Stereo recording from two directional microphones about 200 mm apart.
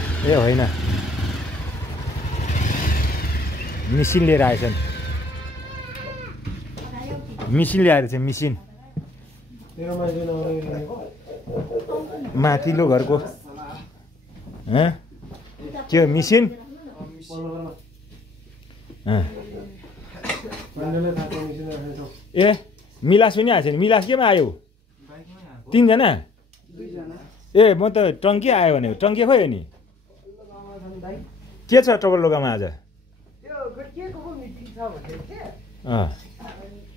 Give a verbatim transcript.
ए होइन मिसिन लिएर आएछन् मिसिन ल्याएर चाहिँ मिसिन माथिल्लो घरको के हो मिसिन ए मिलास पनि आएछ नि मिलास केमा आयो तिनजना ए म त टङ्की आयो भने टङ्की खोइ नि के छ टबल लोगामा आज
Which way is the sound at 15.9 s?
15° left (ahead or behind).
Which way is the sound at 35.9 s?
20° left (ahead or behind).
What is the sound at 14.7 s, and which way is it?
Speech, 25° left (ahead or behind).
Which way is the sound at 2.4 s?
35° left (ahead or behind).